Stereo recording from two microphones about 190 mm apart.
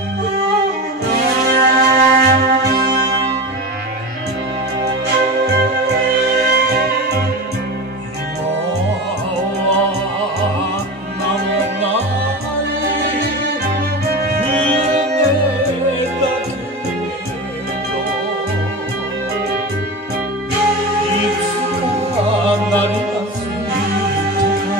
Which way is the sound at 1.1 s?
55° right (ahead or behind).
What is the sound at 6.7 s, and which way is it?
Music, 55° right (ahead or behind).